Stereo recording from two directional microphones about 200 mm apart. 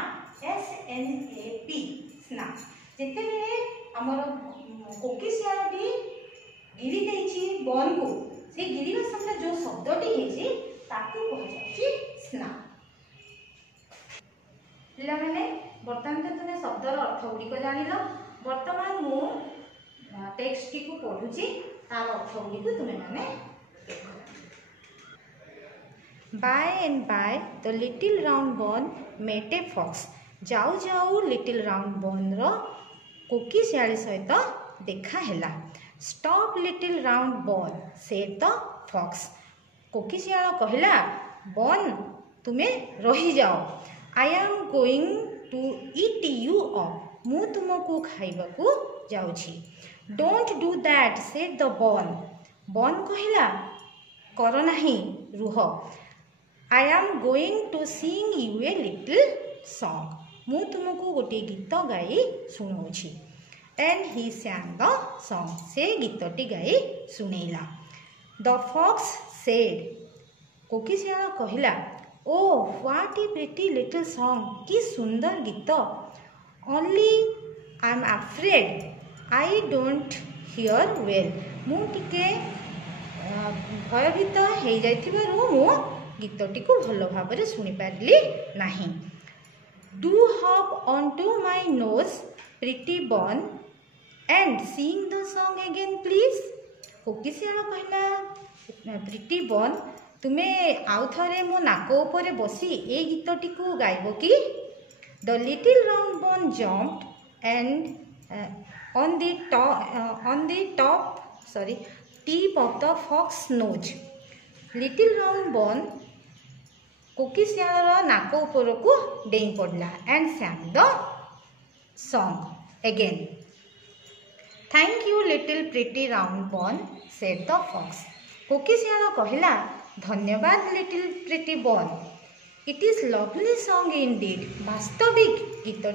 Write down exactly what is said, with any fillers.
S N A P स्नाप जिते आमर कोकिशियार भी गिरी देछि बन को से गिरिबा समय जो शब्दटी हेछि ताकू कह जाछि स्नाप। पिला माने वर्तमान तुमे शब्दर अर्थ गुड़िक जानिल वर्तमान मु टेक्स्ट टी को पढुछि तार अर्थ गुड़िक तुमे माने By and by the little round bun met a fox. जाऊ जाऊ लिटिल राउंड बन रो कोकिशियाली सहित देखा हैला। Stop little round bun said the fox. कोकिशियाल कहला बन तुमे रही जाओ। I am going to eat you up. मु तुमको खाइबाकू जाउछि। Don't do that said the bun. बन कहला करो नहीं रुह। I am going to sing you a little song. मु तुमको गोटे गीत गाई सुनाउछि। And he sang the song. से गीतटी गाई सुनेला। The fox said. कोकिशियाल कहला Oh, what a pretty little song. कि सुंदर गीत। Only I am afraid I don't hear well. मु टिके भयभीत हो जाइथिबारु मु गीतटी को भल भाव शुणी पारि नहीं। Do hop on to my nose pretty बन and Singh the song again please. कोकिशियाल कहला प्रिटी बन तुम्हें आउ थे मो नाक उपर बसी ए गीतटी को गाइब कि। द लिटिल राउंड बन jumped and on the top on the top sorry tip of the fox knows. Little round बन कोकिशियाल नाक उपर को डेई पड़ला and sang the song again. Thank you little pretty round bun said the fox. कोकिशियाल कहला धन्यवाद little pretty बन। It is lovely song indeed. वास्तविक गीत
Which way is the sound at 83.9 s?
45° right (ahead or behind).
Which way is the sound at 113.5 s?
50° right (ahead or behind).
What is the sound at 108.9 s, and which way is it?
A woman's voice, 45° right (ahead or behind).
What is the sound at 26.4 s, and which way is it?
A woman's voice, 45° right (ahead or behind).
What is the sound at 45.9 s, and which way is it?
A woman's voice, 45° right (ahead or behind).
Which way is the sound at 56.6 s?
45° right (ahead or behind).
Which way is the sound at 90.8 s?
45° right (ahead or behind).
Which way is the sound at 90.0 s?
45° right (ahead or behind).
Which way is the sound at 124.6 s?
45° right (ahead or behind).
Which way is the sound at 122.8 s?
50° right (ahead or behind).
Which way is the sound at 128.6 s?
45° right (ahead or behind).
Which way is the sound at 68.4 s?
45° right (ahead or behind).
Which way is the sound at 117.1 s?
45° right (ahead or behind).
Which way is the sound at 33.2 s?
40° right (ahead or behind).